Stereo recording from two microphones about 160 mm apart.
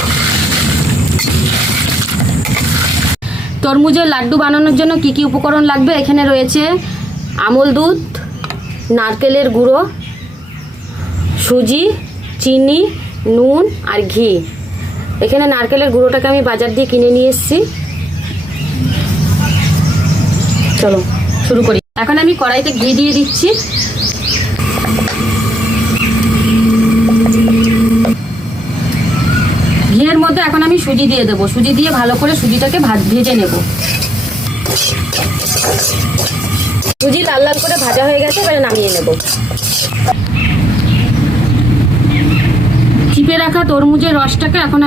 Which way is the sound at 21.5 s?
Centre (ahead or behind).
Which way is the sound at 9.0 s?
10° right (ahead or behind).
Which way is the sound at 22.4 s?
5° right (ahead or behind).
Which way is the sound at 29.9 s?
10° right (ahead or behind).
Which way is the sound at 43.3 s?
5° right (ahead or behind).